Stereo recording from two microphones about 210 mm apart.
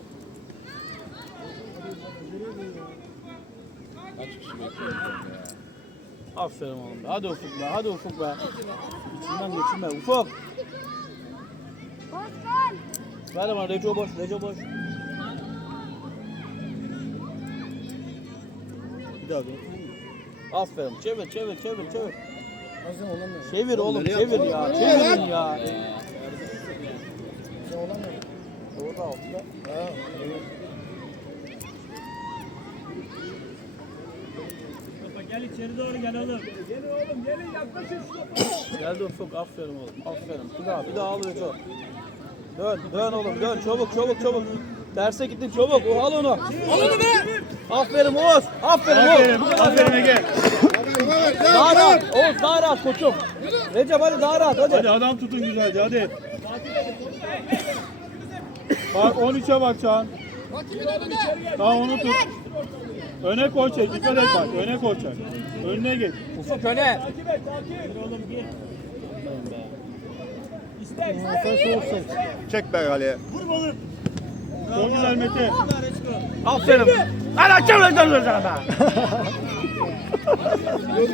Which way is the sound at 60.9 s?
20° left (ahead or behind).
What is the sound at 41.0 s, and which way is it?
A man's voice, 15° right (ahead or behind).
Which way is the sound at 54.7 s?
55° right (ahead or behind).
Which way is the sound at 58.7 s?
35° right (ahead or behind).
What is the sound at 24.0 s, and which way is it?
Speech, 50° left (ahead or behind).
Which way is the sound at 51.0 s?
50° left (ahead or behind).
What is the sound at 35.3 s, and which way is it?
Speech, 55° left (ahead or behind).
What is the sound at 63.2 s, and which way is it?
Speech, 30° right (ahead or behind).